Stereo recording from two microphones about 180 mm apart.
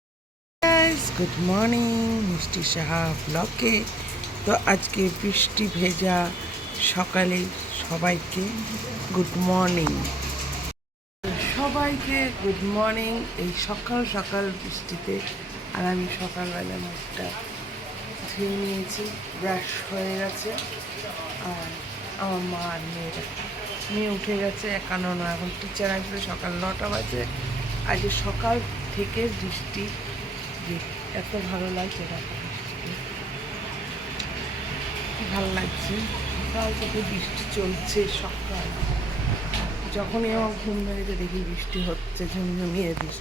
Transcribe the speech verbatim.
Guys good morning, মিষ্টি সাহা ব্লগে। তো আজকে বৃষ্টি ভেজা সকালে সবাইকে গুড মর্নিং, সবাইকে গুড মর্নিং। এই সকাল সকাল বৃষ্টিতে আর আমি সকালবেলা মুখটা ধুয়ে নিয়েছি, ব্রাশ হয়ে গেছে। আর আমার মা আর মেয়েরা মেয়ে উঠে গেছে, একান্ন না, এখন টিচার আসবে সকাল নটা বাজে। আজকে সকাল থেকে বৃষ্টি, এত ভালো লাগছে, দেখো বৃষ্টিতে কি ভালো লাগছে। সকাল থেকে বৃষ্টি চলছে, সকাল যখনই আমার ঘুম ভেঙেছে দেখি বৃষ্টি হচ্ছে, ঝুমঝুমিয়ে বৃষ্টি।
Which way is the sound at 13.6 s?
20° left (ahead or behind).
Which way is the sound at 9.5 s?
10° left (ahead or behind).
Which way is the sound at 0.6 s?
20° left (ahead or behind).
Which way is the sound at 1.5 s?
10° left (ahead or behind).